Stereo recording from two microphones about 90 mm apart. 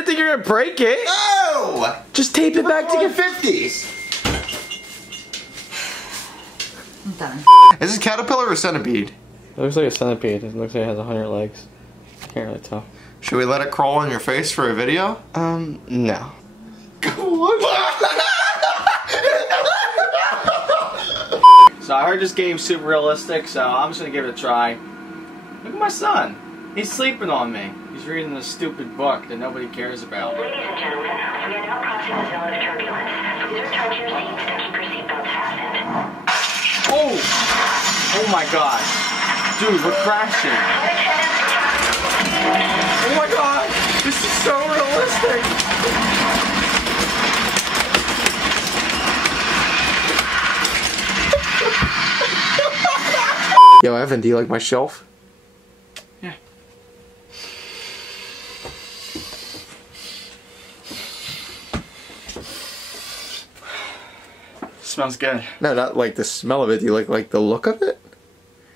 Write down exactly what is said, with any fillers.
I think you're gonna break it. No! Just tape it back to your fifties. I'm done. Is this caterpillar or centipede? It looks like a centipede. It looks like it has a hundred legs. Can't really tell. Should we let it crawl on your face for a video? Um, no. So I heard this game's super realistic, so I'm just gonna give it a try. Look at my son. He's sleeping on me. He's reading a stupid book that nobody cares about. Ladies and gentlemen, we are now crossing the zone of turbulence. Please return to your seats and keep your seatbelts fastened. Oh! Oh my god. Dude, we're crashing. Oh my god! This is so realistic! Yo, Evan, do you like my shelf? Yeah. Smells good. No, not like the smell of it. Do you like like the look of it?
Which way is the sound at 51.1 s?
Centre (ahead or behind).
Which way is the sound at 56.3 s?
15° left (ahead or behind).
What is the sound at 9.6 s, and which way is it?
Speech, 15° left (ahead or behind).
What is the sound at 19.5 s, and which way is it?
Chuckle, 15° right (ahead or behind).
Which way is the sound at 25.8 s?
5° left (ahead or behind).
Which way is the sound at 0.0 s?
5° left (ahead or behind).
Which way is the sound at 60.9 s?
Centre (ahead or behind).